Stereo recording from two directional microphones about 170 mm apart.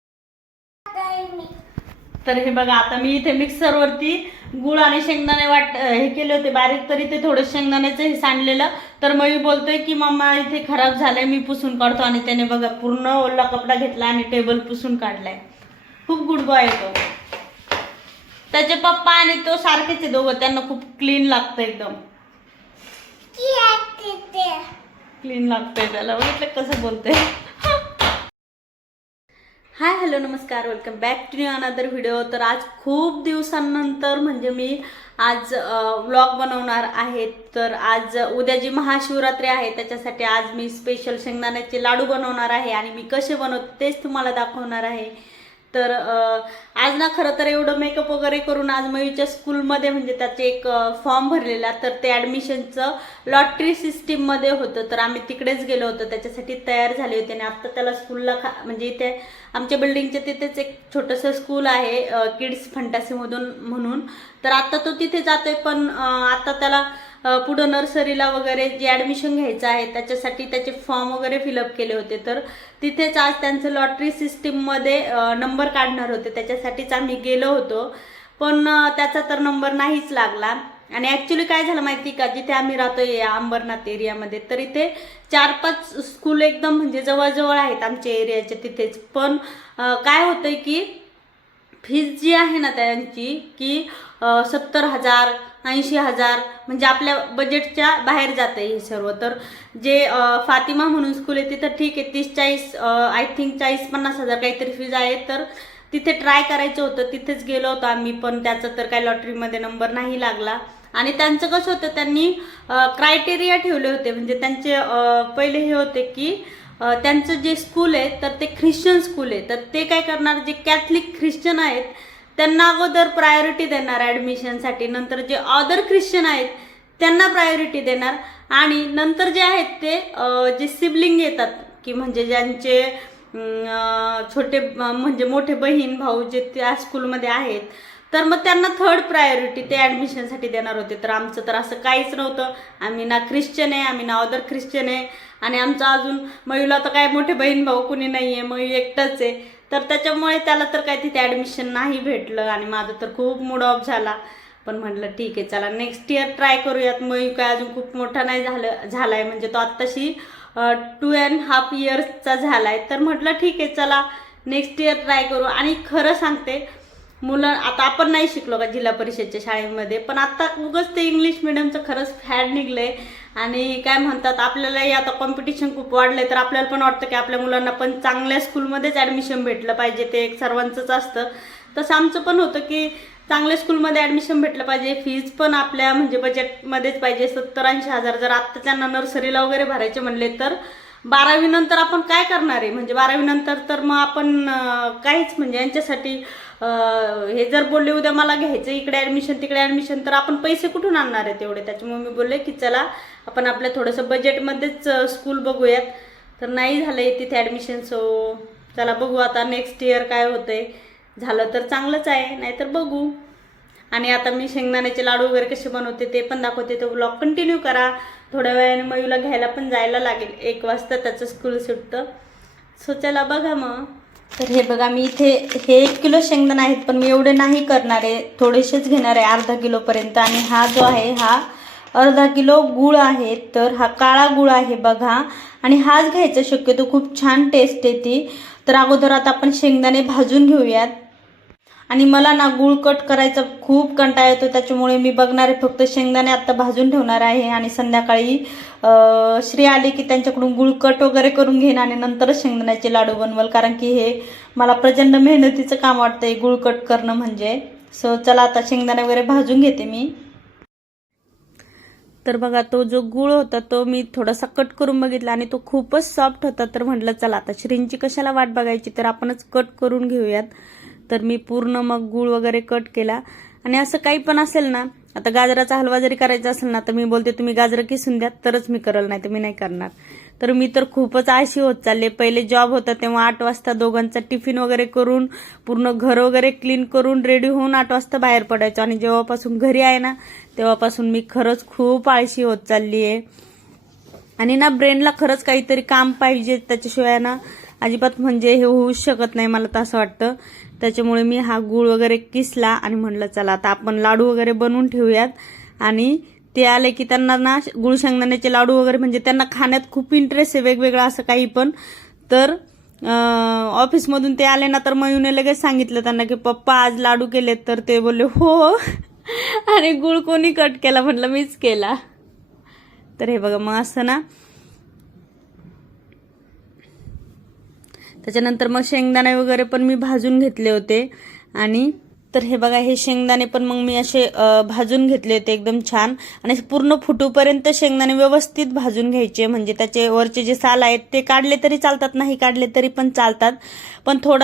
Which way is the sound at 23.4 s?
35° left (ahead or behind).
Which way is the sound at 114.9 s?
5° left (ahead or behind).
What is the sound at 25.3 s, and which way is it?
A woman's voice, 5° left (ahead or behind).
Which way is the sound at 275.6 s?
15° right (ahead or behind).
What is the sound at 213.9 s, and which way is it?
A woman's voice, centre (ahead or behind).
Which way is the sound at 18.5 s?
Centre (ahead or behind).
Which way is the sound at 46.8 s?
Centre (ahead or behind).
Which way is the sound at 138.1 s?
Centre (ahead or behind).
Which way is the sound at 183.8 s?
Centre (ahead or behind).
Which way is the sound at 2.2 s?
5° left (ahead or behind).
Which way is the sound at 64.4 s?
Centre (ahead or behind).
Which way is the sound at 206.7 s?
Centre (ahead or behind).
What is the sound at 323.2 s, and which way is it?
A woman's voice, 15° right (ahead or behind).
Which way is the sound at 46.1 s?
5° left (ahead or behind).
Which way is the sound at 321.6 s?
5° right (ahead or behind).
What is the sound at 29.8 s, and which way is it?
A woman's voice, centre (ahead or behind).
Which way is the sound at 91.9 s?
Centre (ahead or behind).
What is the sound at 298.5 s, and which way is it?
Speech, 15° right (ahead or behind).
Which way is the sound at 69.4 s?
Centre (ahead or behind).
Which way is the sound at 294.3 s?
15° right (ahead or behind).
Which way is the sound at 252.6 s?
5° left (ahead or behind).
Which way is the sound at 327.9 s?
10° right (ahead or behind).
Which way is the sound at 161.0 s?
5° left (ahead or behind).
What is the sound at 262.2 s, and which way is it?
Speech, 15° right (ahead or behind).